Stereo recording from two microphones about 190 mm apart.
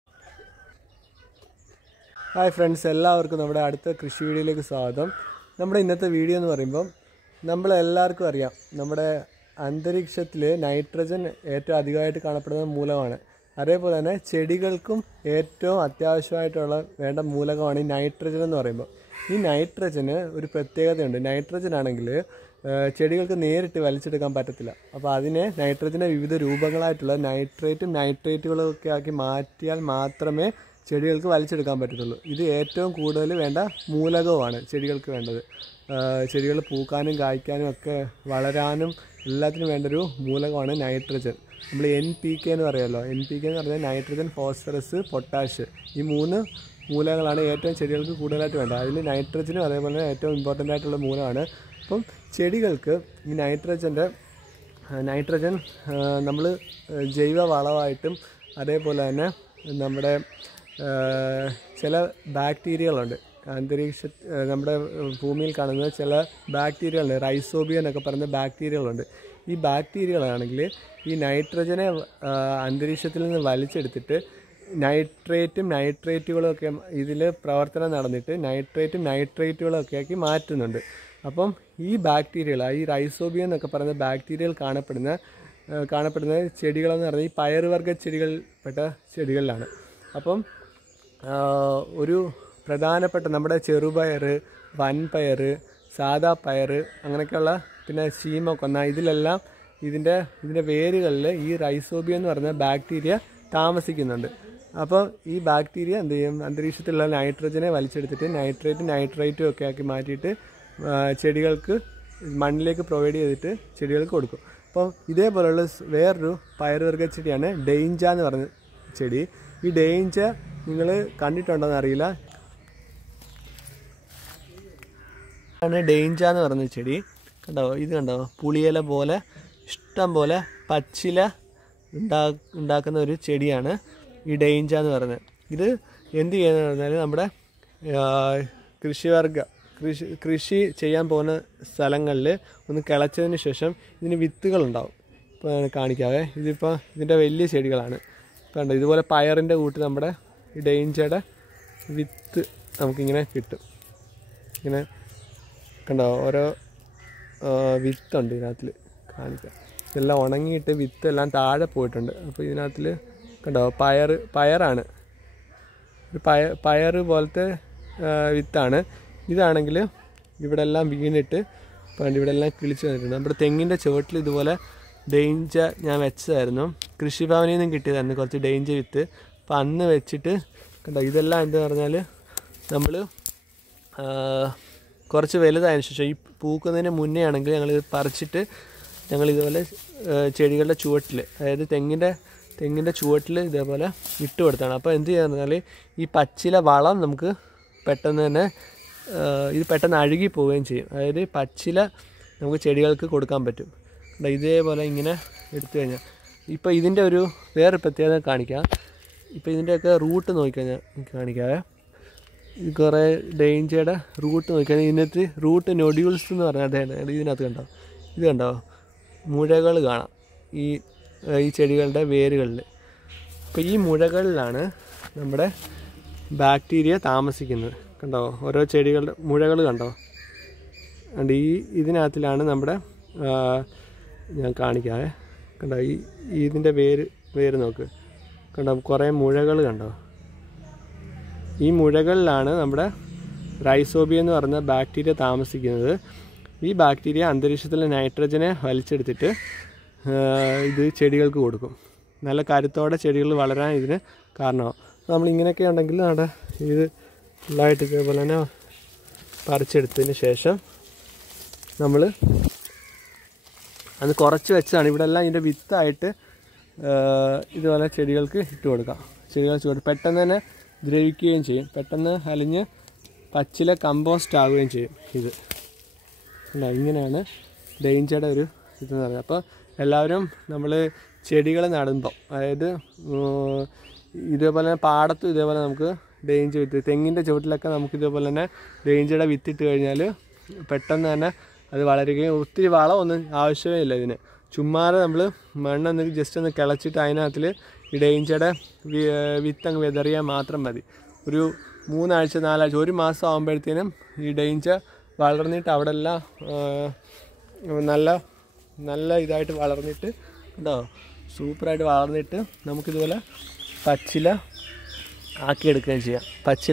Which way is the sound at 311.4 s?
Centre (ahead or behind).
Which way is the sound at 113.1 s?
10° right (ahead or behind).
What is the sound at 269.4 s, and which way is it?
Speech, 20° left (ahead or behind).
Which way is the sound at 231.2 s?
10° left (ahead or behind).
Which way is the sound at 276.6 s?
35° left (ahead or behind).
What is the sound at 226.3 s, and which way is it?
A man's voice, 5° left (ahead or behind).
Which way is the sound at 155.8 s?
5° left (ahead or behind).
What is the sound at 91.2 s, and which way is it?
Speech, 10° right (ahead or behind).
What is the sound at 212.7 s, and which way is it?
Speech, 5° right (ahead or behind).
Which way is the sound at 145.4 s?
10° left (ahead or behind).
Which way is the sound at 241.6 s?
5° left (ahead or behind).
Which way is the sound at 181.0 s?
15° left (ahead or behind).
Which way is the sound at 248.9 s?
5° left (ahead or behind).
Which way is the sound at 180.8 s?
15° left (ahead or behind).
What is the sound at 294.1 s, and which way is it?
Speech, 5° right (ahead or behind).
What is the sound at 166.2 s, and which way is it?
Speech, 10° left (ahead or behind).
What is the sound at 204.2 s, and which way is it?
Speech, centre (ahead or behind).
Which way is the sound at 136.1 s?
5° left (ahead or behind).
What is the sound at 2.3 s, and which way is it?
A man's voice, 15° right (ahead or behind).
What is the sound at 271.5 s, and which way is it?
Speech, 30° left (ahead or behind).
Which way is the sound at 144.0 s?
5° left (ahead or behind).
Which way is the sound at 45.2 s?
15° right (ahead or behind).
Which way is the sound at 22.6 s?
10° right (ahead or behind).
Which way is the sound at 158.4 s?
10° left (ahead or behind).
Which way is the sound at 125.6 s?
Centre (ahead or behind).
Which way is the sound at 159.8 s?
15° left (ahead or behind).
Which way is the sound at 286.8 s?
10° left (ahead or behind).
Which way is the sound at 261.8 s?
15° left (ahead or behind).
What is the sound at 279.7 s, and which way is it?
Speech, 5° left (ahead or behind).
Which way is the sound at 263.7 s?
10° left (ahead or behind).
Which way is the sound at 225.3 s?
10° right (ahead or behind).